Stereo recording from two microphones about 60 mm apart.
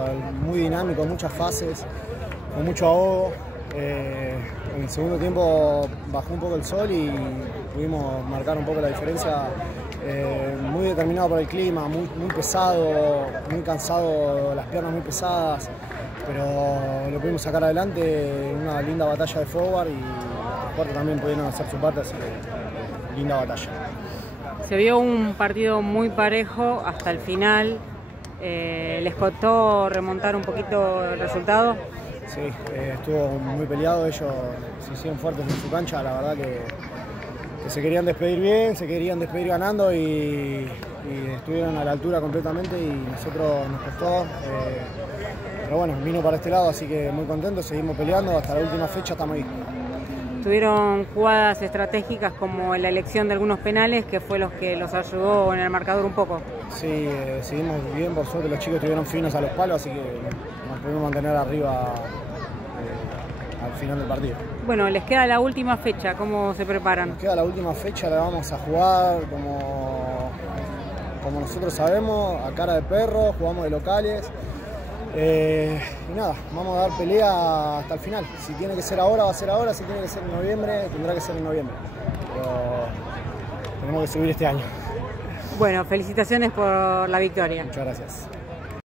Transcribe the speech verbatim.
Muy dinámico, muchas fases, con mucho ahogo. Eh, en el segundo tiempo bajó un poco el sol y pudimos marcar un poco la diferencia. Eh, muy determinado por el clima, muy, muy pesado, muy cansado, las piernas muy pesadas, pero lo pudimos sacar adelante, una linda batalla de forward y los cuartos también pudieron hacer su parte, así que linda batalla. Se vio un partido muy parejo hasta el final. Eh, ¿Les costó remontar un poquito el resultado? Sí, eh, estuvo muy peleado, ellos se hicieron fuertes en su cancha, la verdad que, que se querían despedir bien, se querían despedir ganando y, y estuvieron a la altura completamente y nosotros nos costó, eh, pero bueno, vino para este lado, así que muy contentos, seguimos peleando, hasta la última fecha estamos ahí. Tuvieron jugadas estratégicas como la elección de algunos penales, que fue los que los ayudó en el marcador un poco. Sí, eh, seguimos bien, por suerte los chicos estuvieron finos a los palos, así que nos pudimos mantener arriba eh, al final del partido. Bueno, les queda la última fecha, ¿cómo se preparan? Nos queda la última fecha, la vamos a jugar como, como nosotros sabemos, a cara de perro, jugamos de locales. Eh, y nada, vamos a dar pelea hasta el final. Si tiene que ser ahora, va a ser ahora. Si tiene que ser en noviembre, tendrá que ser en noviembre. Pero tenemos que subir este año. Bueno, felicitaciones por la victoria. Muchas gracias.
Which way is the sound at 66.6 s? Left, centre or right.
Right.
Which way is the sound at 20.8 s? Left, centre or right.
Centre.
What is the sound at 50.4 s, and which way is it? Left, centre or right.
Speech, right.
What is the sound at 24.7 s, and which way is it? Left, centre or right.
Speech, centre.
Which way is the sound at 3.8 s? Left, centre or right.
Left.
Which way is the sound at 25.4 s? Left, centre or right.
Right.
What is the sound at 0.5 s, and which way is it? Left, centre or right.
Speech, left.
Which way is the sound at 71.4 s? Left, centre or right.
Left.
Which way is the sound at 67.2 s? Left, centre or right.
Left.